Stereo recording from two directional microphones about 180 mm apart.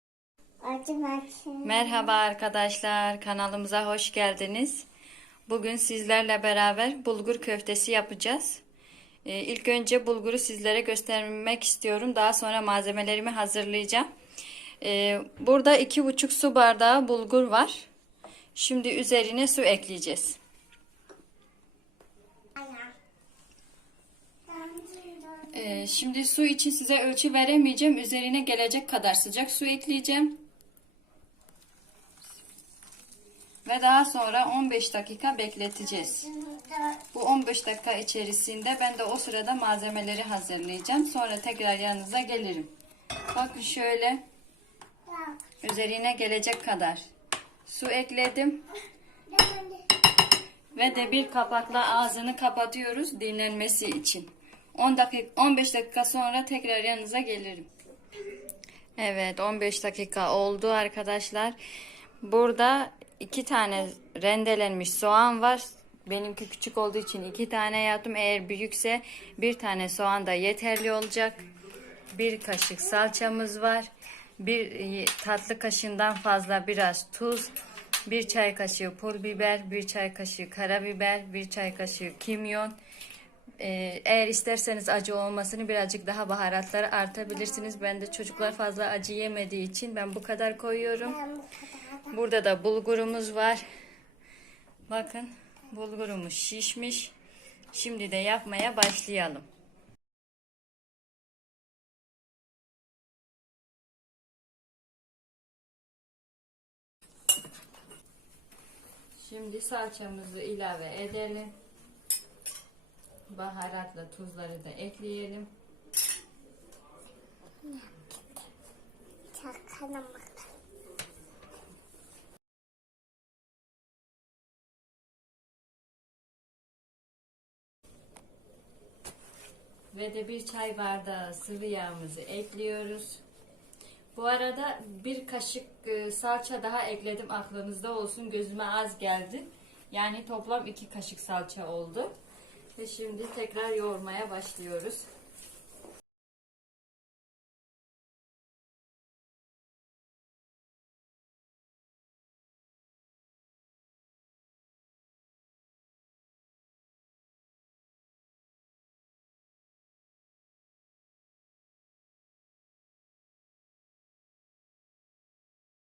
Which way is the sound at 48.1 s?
50° right (ahead or behind).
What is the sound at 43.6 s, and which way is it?
Speech, 50° right (ahead or behind).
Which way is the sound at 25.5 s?
50° right (ahead or behind).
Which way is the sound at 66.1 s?
15° left (ahead or behind).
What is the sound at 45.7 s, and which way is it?
Speech, 45° right (ahead or behind).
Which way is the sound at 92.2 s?
5° right (ahead or behind).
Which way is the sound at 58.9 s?
Centre (ahead or behind).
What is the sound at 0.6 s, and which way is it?
A child's voice, 10° right (ahead or behind).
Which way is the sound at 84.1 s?
15° right (ahead or behind).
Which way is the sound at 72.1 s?
10° right (ahead or behind).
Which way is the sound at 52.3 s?
45° right (ahead or behind).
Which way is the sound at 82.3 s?
Centre (ahead or behind).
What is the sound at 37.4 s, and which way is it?
Speech, 45° right (ahead or behind).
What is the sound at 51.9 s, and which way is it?
A woman's voice, 25° right (ahead or behind).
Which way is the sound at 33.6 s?
45° right (ahead or behind).